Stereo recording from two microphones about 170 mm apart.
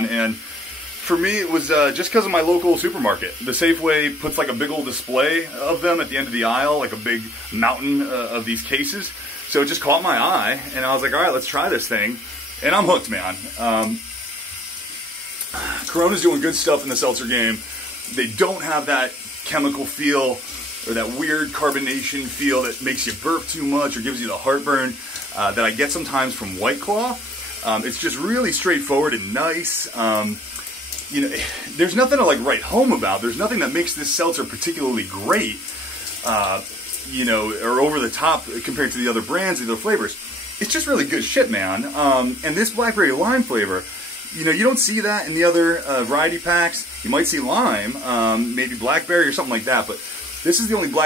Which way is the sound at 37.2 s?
10° right (ahead or behind).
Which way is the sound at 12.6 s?
Centre (ahead or behind).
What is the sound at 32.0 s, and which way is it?
Speech, 5° right (ahead or behind).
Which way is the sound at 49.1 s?
10° right (ahead or behind).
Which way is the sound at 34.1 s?
10° right (ahead or behind).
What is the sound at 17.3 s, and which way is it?
Speech, 15° right (ahead or behind).